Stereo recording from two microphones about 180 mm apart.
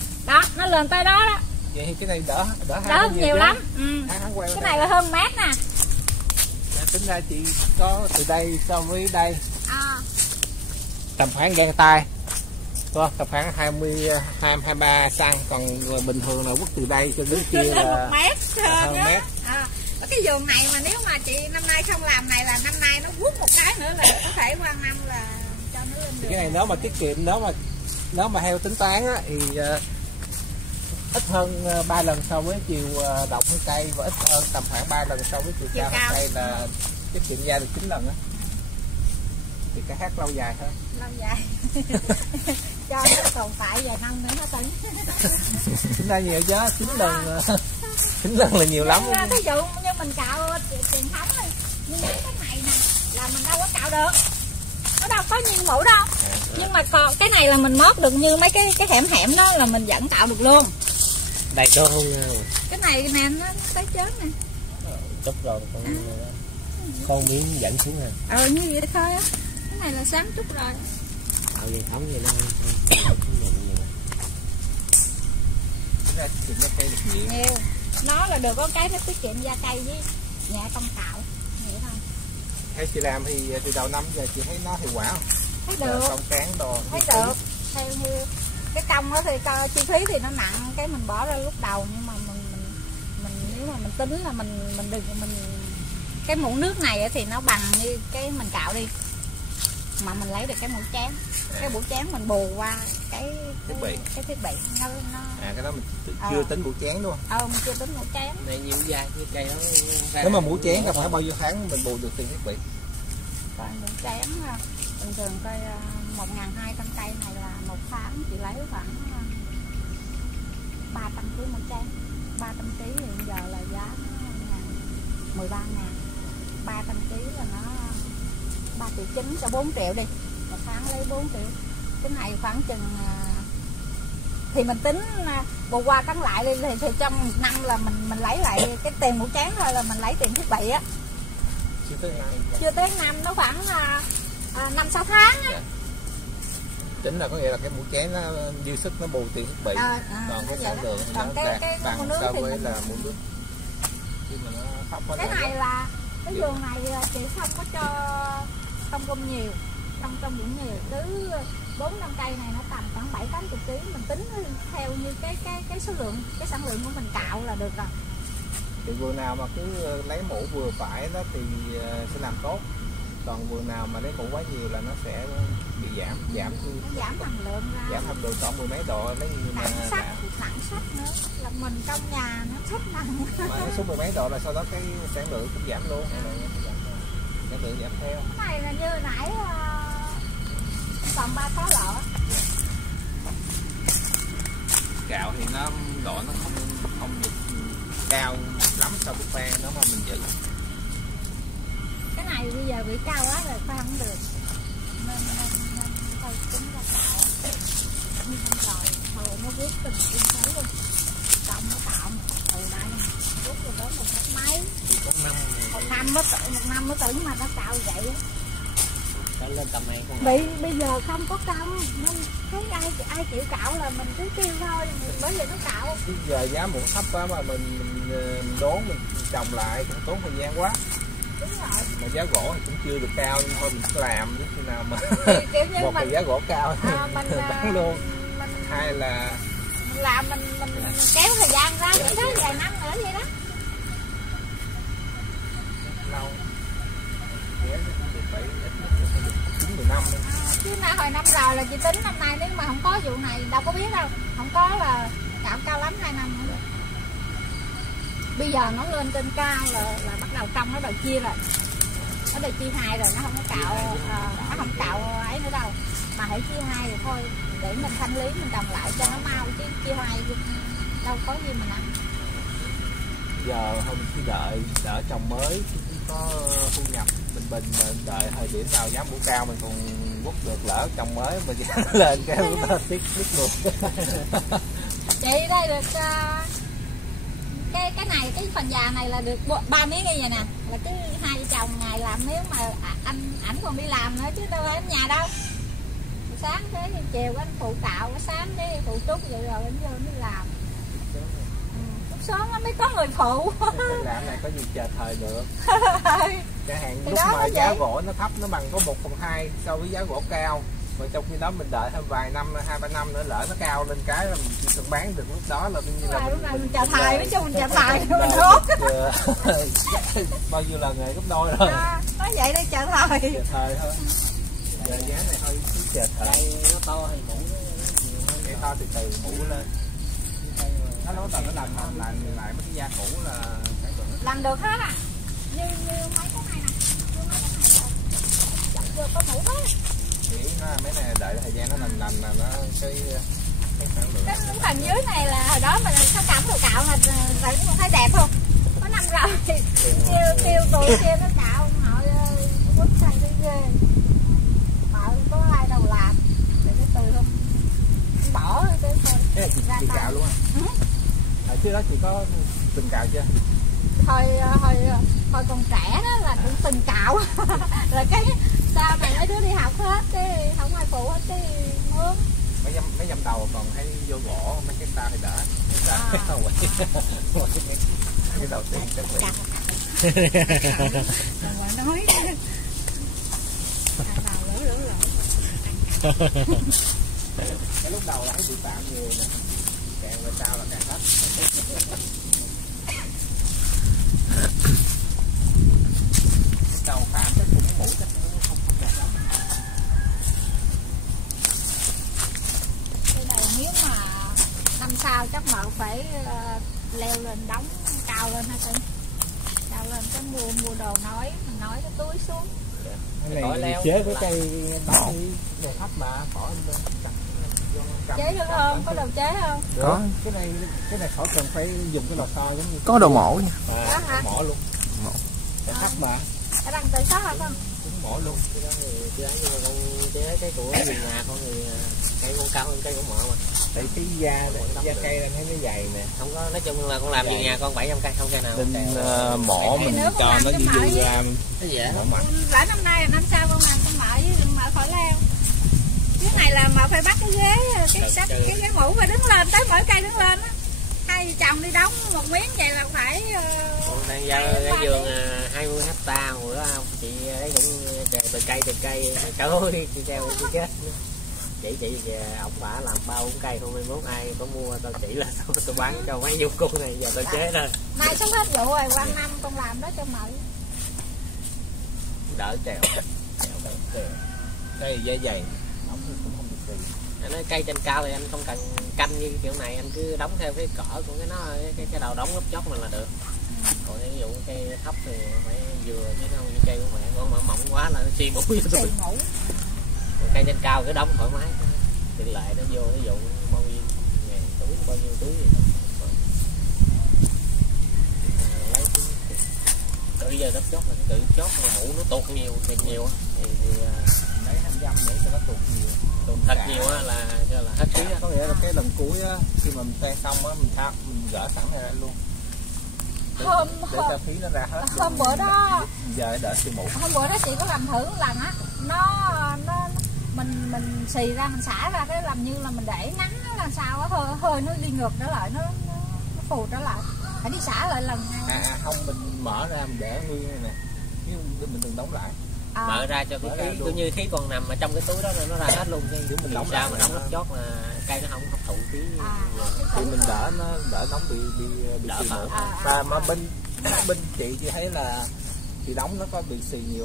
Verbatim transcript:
Đó, nó lên tới đó đó. Vậy thì cái này đỡ đỡ đỡ nhiều lắm. Ừ. Cái này là hơn mét nè. Tính ra chị có từ đây so với đây à. Tầm khoảng ngang tay, tầm khoảng hai mươi hai mươi ba xăng, còn người bình thường là quất từ đây cho đến kia là một mét hơn mét. À. Cái vườn này mà nếu mà chị năm nay không làm này là năm nay nó quất một cái nữa là có thể qua năm là cho nó lên được. Cái này nếu mà tiết kiệm, nếu mà nếu mà theo tính toán á, thì uh, ít hơn ba lần so với chiều độc của cây và ít hơn tầm khoảng ba lần so với chiều, chiều cao của cây là tiết kiệm ra được chín lần á. Thì cái hát lâu dài hơn. Lâu dài. Cho nó tồn tại vài năm nữa nó tính. Tính ra nhiều chứ, chín lần chín lần là nhiều lắm. Thí dụ như mình cạo truyền thống đi, như cái này nè là mình đâu có cạo được. Nó đâu có nhiên mũ đâu. À, nhưng mà còn cái này là mình mót được như mấy cái cái hẻm hẻm đó là mình vẫn cạo được luôn. Đầy đô nha. Cái này nè nó tới chớn nè. Chút rồi con à. Con miếng dẫn xuống nè. Ờ như vậy thôi á. Cái này là sáng chút rồi. Ờ truyền thống vậy đó. Ra tiết kiệm cây được nhiều. Nhiều. Nó là được có cái nó tiết kiệm da cây với nhẹ công cạo. Vậy thôi. Hay chị làm thì từ đầu năm giờ chị thấy nó hiệu quả không? Thấy được. Công cán đồ. Thấy được. Theo như cái công đó thì coi chi phí thì nó nặng, cái mình bỏ ra lúc đầu, nhưng mà mình mình, mình nếu mà mình tính là mình mình đừng mình cái muỗng nước này thì nó bằng như cái mình cạo đi mà mình lấy được cái muỗng chén, cái muỗng chén mình bù qua cái thiết bị, cái thiết bị nó, nó à cái đó mình chưa ờ. tính muỗng chén luôn. Ờ mình chưa tính muỗng chén. Này nhiều dài như cây nó. Nếu mà muỗng chén là phải bao nhiêu tháng mình bù được tiền thiết bị? Coi muỗng chén bình thường coi một ngàn hai trăm cây này là một tháng chị lấy khoảng ba trăm ký một chén, ba trăm ký hiện giờ là giá mười ba ngàn, ba trăm ký là nó ba triệu chín cho bốn triệu đi, một tháng lấy bốn triệu. Cái này khoảng chừng thì mình tính bù qua cắn lại đi thì, thì trong một năm là mình mình lấy lại cái tiền một chén thôi là mình lấy tiền thiết bị á. Chưa tới năm. Chưa tới năm, nó khoảng năm sáu tháng á. Chính là có nghĩa là cái muỗng chén nó dư sức nó bù tiền thiết bị. À, à, còn cái sản lượng thì nó cái, cái bằng so với là muỗng nước. Khi mà nó khóc cái này đó. Là cái vườn này chị không có cho không công nhiều, không công cũng nhiều, cứ bốn năm cây này nó tầm khoảng bảy tám mươi ký, mình tính theo như cái cái cái số lượng cái sản lượng của mình cạo là được rồi. Thì vườn nào mà cứ lấy mũ vừa phải đó thì sẽ làm tốt. Còn vườn nào mà lấy mũ quá nhiều là nó sẽ bị giảm giảm giảm hàm lượng ra, giảm hàm lượng còn mười mấy độ lấy như mà nặng sắt nặng sắt nữa là mình trong nhà nó sắt nặng mà nó xuống mười mấy độ là sau đó cái sản lượng cũng giảm luôn, sản lượng giảm theo. Cái này là như nãy còn ba có lọ cạo thì nó độ nó không không được cao lắm so với khoan, nếu mà mình giữ cái này bây giờ bị cao quá rồi khoan không được nên nên nên thôi tính ra cạo như không rồi hồi nó vuốt tình yên thấy luôn cộng nó tạo từ đây vuốt rồi đó một mét mấy một năm một năm mới tự một năm mới tưởng mà nó cạo vậy á lên tầm này không bị bây giờ không có công nên thấy ai ai chịu cạo là mình cứ kêu thôi, bởi vì nó cạo bây giờ giá muỗng thấp quá mà mình, mình đốn mình trồng lại cũng tốn thời gian quá. Đúng rồi. Mà giá gỗ thì cũng chưa được cao nhưng thôi mình cứ làm chứ khi nào mà một là giá gỗ cao à, mình bán luôn mình, hai là mình làm mình mình, mình kéo thời gian ra để tới vài năm nữa vậy đó. Lâu phải ít chín mười năm à, chứ nay hồi năm rồi là chị tính năm nay nếu mà không có vụ này đâu có biết đâu, không có là cạo cao lắm hai năm nữa. Bây giờ nó lên trên cao là, là bắt đầu trong nó đòi chia rồi, nó đòi chia hai rồi, nó không có cạo à, nó không cạo ấy nữa đâu, mà hãy chia hai thì thôi để mình thanh lý mình trồng lại cho nó mau, chứ chia hai đâu có gì mình ăn. Giờ không cứ đợi đỡ trồng mới có thu nhập bình bình mà đợi thời điểm nào giá mũ cao mình còn quất được, lỡ trồng mới mình lên cái nó tiếc tiếc luôn. Chị đây được uh... cái cái này cái phần già này là được ba miếng như vậy nè, là cứ hai vợ chồng ngày làm, nếu mà anh ảnh còn đi làm nữa chứ đâu phải ở nhà đâu. Sáng cái chiều anh phụ cạo, cái sáng cái phụ trúc vậy rồi anh vô đi làm. Lúc sớm nó mới có người phụ. Làm này có gì chờ thời được. Chẳng hạn lúc mà giá gỗ nó thấp nó bằng có một phần hai so với giá gỗ cao. Mà trong khi đó mình đợi thêm vài năm, hai ba năm nữa lỡ nó cao lên cái là mình chỉ cần bán được lúc đó là như là mình, mình, mình chờ thời, nói chung mình chờ thời mình rốt. Bao nhiêu là nghề gấp đôi rồi. À, nói vậy đi, chờ thời. Chờ thời thôi. Giờ giá này thôi cứ chờ thời. Nó to thì mũ cái to từ từ mũ lên. Nó nói tầm nó làm lại lại mấy cái da cũ là làm được hết à. Như như mấy cái này nè, như mấy cái này là chưa có mũ hết. Chỉ nó mấy này đợi thời gian nó lành lành là nó cái cái sản lượng. Cái phần dưới này là hồi đó mình có cắm đồ cạo là vẫn thấy đẹp không? Có năm rồi. Kêu kêu tụi kia nó cạo họ quất xài đi ghê. Họ có ai đâu làm. Để cái từ không bỏ cái thôi. Thế là chị, chị cạo luôn à? Ừ. Ở trước đó chị có từng cạo chưa? Hồi hồi hồi còn trẻ đó là cũng từng cạo. Rồi cái sau này mấy đứa đi học hết, cái không ai phụ hết, cái mướn. Mấy dăm mấy dăm đầu còn thấy vô gỗ, mấy cái sau thì đỡ. Cái sau à. cái, cái đầu tiên chắc bị. Rồi nói. Đầu lỡ lỡ lỡ. Cái lúc đầu là thấy bị tạm nhiều nè. Càng về sau là càng thấp. Đầu phạm cái cũng mũi chắc không không đẹp lắm. Cái này nếu mà năm sau chắc mợ phải leo lên đóng cao lên hả Tưng? Cao lên cái mua mua đồ nói, mình nói cái túi xuống. Cái này leo chế cái cây bát đi, đồ thấp mà bỏ lên chế được không? Có đồ chế không? Có. Cái này cái này khỏi cần phải dùng cái lò xo giống như có đồ mổ nha. À, hả? Mổ luôn. Mổ. Cái thấp mà. Cái đăng tự sót hả con? Cũng mổ luôn. Cái đó thì chứ nhưng mà con chế cái của người nhà con thì cây con cao hơn cây của mợ mà. Tại cái da da cây anh thấy nó dày nè. Không có, nói chung là con làm gì nhà con bảy trăm cây không cây nào. Nên uh, mỏ mình cho nó đi đi ra. Cái gì mỏ mạnh. Lỡ năm nay năm sau con làm con mợ với mợ khỏi leo. Cái này là mà phải bắt cái ghế cái sắt cái ghế mũ và đứng lên tới mỗi cây đứng lên á. Hai vợ chồng đi đóng một miếng vậy là phải uh, đang giao cái vườn hai mươi hecta rồi đó không chị ấy cũng từ cây từ cây trời ơi chị treo chị chết chị chị ông bà làm ba bốn cây không, mai mốt ai có mua tao chỉ là tao, tao bán cho mấy vô cô này giờ tao chế thôi. Mai sắp hết vụ rồi, qua năm con làm đó cho mợ đỡ trèo trèo trèo cây dây dày cũng không được gì. Anh nói cây trên cao thì anh không cần canh như kiểu này, anh cứ đóng theo cái cỡ của cái nó cái cái đầu đóng gấp chót mình là được. Còn ví dụ cây thấp thì phải vừa chứ không như cây của mẹ con mà mỏng quá là nó xi mũi vô tôi. Cây trên cao cứ đóng thoải mái, tiện lợi nó vô ví dụ bao nhiêu ngàn túi bao nhiêu túi gì đó. Lấy tự giờ gấp chót là tự chót mà mũ nó tuột nhiều thì nhiều thì, thì lấy hai dăm để cho nó tuột nhiều. Thật nhiều á là là hết phí, có nghĩa là cái lần cuối á khi mà mình xe xong á mình tháo mình gỡ sẵn này ra luôn để, hôm, để cho phí nó ra hết. Hôm bữa đó giờ đợi xì mũ. Hôm bữa đó chị có làm thử lần á, nó nó mình mình xì ra mình xả ra cái làm như là mình để nắng nó làm sao á, hơi hơi nó đi ngược trở lại, nó nó, nó phù trở lại, phải đi xả lại lần ngay. À, à không, mình mở ra mình để nguyên này nè, chứ mình đừng đóng lại. À, mở ra cho cái khí cứ như khí còn nằm ở trong cái túi đó nó ra hết luôn, chứ mình đóng sao mà đóng lớp chót là cây nó không hấp thụ khí. À, thì mình đỡ nó đỡ nóng bị bị bị xì nữa. Và mà bên bên chị chị thấy là chị đóng nó có bị xì nhiều.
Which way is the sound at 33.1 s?
20° right (ahead or behind).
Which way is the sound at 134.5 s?
15° left (ahead or behind).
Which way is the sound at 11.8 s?
15° right (ahead or behind).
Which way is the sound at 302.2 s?
20° right (ahead or behind).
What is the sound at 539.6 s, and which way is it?
Speech, centre (ahead or behind).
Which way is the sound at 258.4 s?
20° right (ahead or behind).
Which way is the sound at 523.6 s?
15° right (ahead or behind).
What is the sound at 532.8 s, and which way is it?
Speech, centre (ahead or behind).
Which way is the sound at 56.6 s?
25° left (ahead or behind).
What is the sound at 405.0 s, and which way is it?
Speech, 15° right (ahead or behind).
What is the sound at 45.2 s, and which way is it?
Speech, 15° right (ahead or behind).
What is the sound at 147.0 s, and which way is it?
Speech, 20° right (ahead or behind).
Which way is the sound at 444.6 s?
40° right (ahead or behind).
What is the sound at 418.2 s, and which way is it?
Speech, 15° right (ahead or behind).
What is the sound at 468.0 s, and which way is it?
Speech, 20° right (ahead or behind).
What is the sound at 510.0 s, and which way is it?
Speech, 25° left (ahead or behind).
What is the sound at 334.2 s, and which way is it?
Speech, 5° right (ahead or behind).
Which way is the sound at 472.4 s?
10° left (ahead or behind).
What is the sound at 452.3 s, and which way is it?
Speech, 60° right (ahead or behind).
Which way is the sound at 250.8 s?
20° right (ahead or behind).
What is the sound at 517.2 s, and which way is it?
Speech, 15° right (ahead or behind).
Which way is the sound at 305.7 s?
15° right (ahead or behind).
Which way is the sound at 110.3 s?
30° right (ahead or behind).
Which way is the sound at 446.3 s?
45° right (ahead or behind).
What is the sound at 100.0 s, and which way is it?
Speech, 5° left (ahead or behind).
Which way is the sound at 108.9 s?
55° right (ahead or behind).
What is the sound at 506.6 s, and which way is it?
Speech, 5° left (ahead or behind).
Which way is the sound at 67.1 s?
50° right (ahead or behind).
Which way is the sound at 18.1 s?
40° right (ahead or behind).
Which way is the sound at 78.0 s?
40° left (ahead or behind).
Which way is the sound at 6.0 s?
5° right (ahead or behind).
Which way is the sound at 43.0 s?
15° right (ahead or behind).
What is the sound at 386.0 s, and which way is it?
Speech, 40° right (ahead or behind).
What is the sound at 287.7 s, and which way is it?
Speech, 20° right (ahead or behind).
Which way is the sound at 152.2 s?
20° right (ahead or behind).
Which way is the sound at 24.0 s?
40° right (ahead or behind).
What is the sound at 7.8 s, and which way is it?
Speech, 15° right (ahead or behind).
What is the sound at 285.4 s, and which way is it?
Child singing, 20° right (ahead or behind).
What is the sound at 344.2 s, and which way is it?
Speech, 5° right (ahead or behind).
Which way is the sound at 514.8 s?
20° right (ahead or behind).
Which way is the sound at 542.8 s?
15° left (ahead or behind).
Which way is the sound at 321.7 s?
10° right (ahead or behind).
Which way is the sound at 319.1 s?
25° left (ahead or behind).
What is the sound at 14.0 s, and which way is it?
Speech, 30° left (ahead or behind).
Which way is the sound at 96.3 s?
Centre (ahead or behind).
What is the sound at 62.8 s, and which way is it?
Speech, 55° left (ahead or behind).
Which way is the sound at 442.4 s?
55° right (ahead or behind).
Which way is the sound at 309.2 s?
10° left (ahead or behind).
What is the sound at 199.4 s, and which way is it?
Speech, 5° left (ahead or behind).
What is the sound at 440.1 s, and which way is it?
Speech, 35° left (ahead or behind).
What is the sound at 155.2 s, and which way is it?
Speech, 10° left (ahead or behind).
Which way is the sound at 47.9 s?
15° right (ahead or behind).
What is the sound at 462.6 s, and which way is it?
Speech, 15° left (ahead or behind).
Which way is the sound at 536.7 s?
5° right (ahead or behind).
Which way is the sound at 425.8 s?
40° left (ahead or behind).